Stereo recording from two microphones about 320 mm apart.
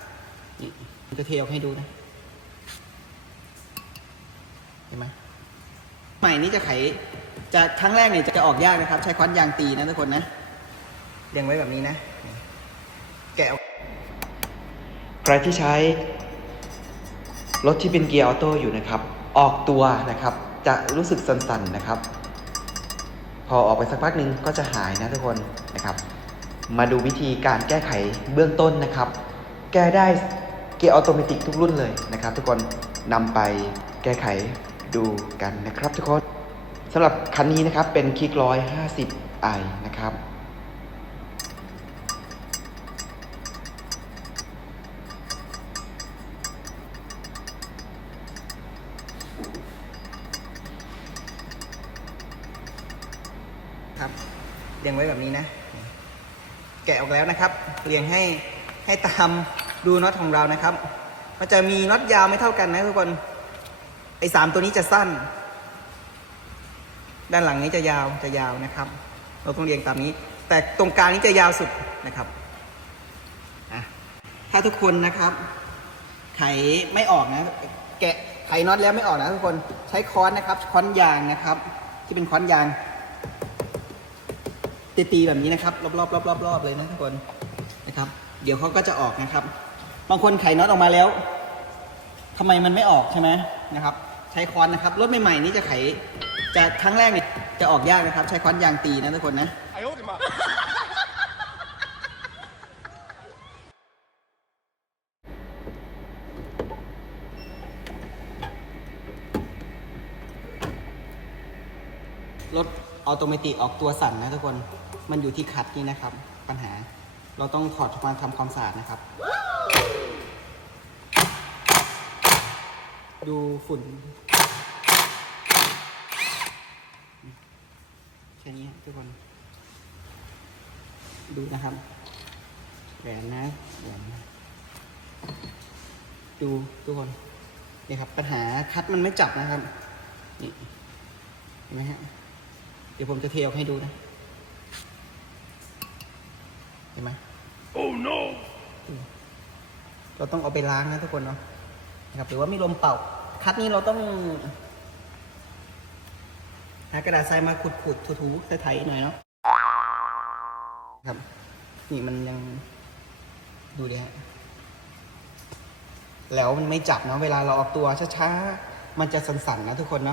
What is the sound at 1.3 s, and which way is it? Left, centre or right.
A man's voice, centre.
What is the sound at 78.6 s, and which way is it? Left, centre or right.
A woman's voice, centre.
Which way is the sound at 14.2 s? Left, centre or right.
Centre.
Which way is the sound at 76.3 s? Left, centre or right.
Centre.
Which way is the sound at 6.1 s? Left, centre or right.
Centre.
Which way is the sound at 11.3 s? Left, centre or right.
Centre.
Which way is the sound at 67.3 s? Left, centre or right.
Centre.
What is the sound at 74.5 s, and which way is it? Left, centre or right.
A woman's voice, centre.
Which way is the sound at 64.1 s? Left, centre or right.
Centre.